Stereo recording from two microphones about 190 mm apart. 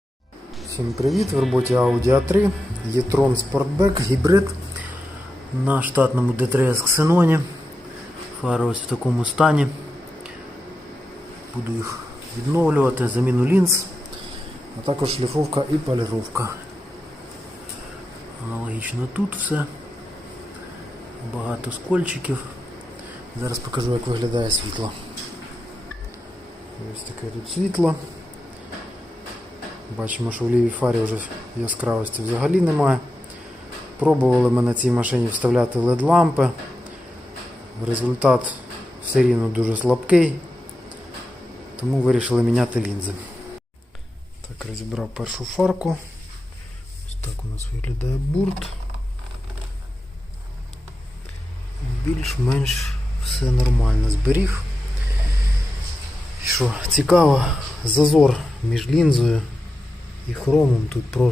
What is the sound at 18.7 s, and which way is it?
Speech, 10° right (ahead or behind).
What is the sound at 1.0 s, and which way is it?
Speech, centre (ahead or behind).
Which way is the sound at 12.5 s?
10° right (ahead or behind).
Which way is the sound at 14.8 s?
30° right (ahead or behind).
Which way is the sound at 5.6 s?
10° right (ahead or behind).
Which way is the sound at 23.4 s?
20° right (ahead or behind).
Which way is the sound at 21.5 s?
5° right (ahead or behind).